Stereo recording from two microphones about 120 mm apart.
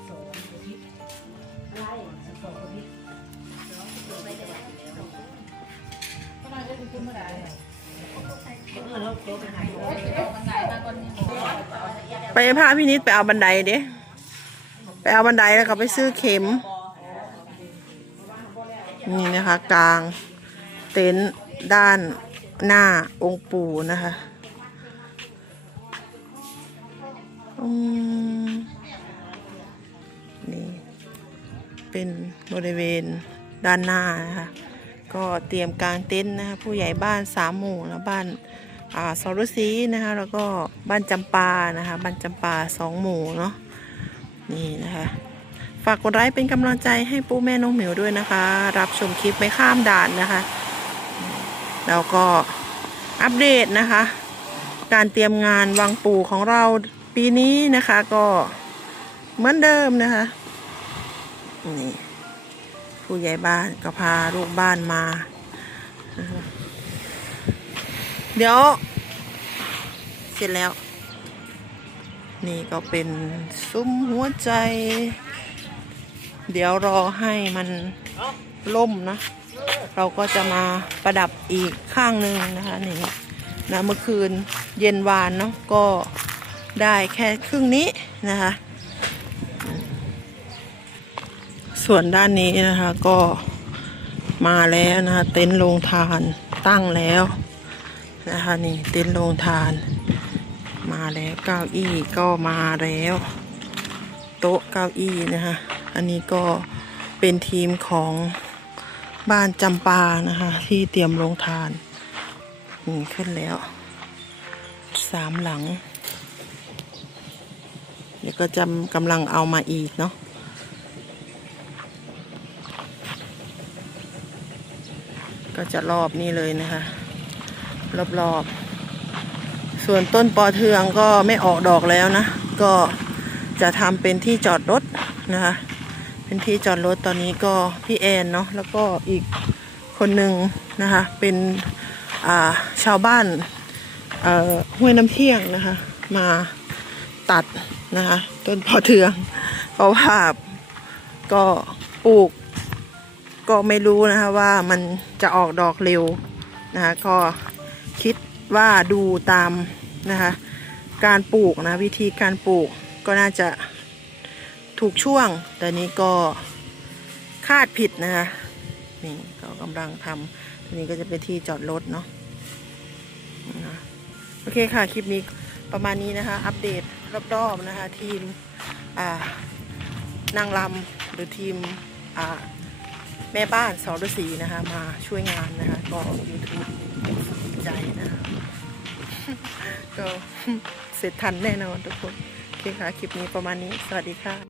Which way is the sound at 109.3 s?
30° left (ahead or behind).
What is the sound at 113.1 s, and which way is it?
Speech, 15° left (ahead or behind).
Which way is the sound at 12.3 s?
15° left (ahead or behind).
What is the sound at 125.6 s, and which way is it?
Speech, 10° left (ahead or behind).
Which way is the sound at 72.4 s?
Centre (ahead or behind).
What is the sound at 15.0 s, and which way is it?
Speech, 25° left (ahead or behind).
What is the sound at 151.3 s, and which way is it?
Speech, 40° left (ahead or behind).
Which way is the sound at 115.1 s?
45° left (ahead or behind).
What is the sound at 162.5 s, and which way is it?
Speech, 5° right (ahead or behind).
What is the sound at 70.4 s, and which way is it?
Speech, 5° right (ahead or behind).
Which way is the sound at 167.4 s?
10° left (ahead or behind).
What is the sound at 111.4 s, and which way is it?
Speech, 50° left (ahead or behind).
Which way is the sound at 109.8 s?
45° left (ahead or behind).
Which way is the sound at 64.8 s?
15° left (ahead or behind).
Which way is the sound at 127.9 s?
15° left (ahead or behind).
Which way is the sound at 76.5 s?
10° right (ahead or behind).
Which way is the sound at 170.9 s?
35° left (ahead or behind).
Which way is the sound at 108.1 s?
20° left (ahead or behind).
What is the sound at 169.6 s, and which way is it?
Speech, centre (ahead or behind).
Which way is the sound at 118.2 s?
45° left (ahead or behind).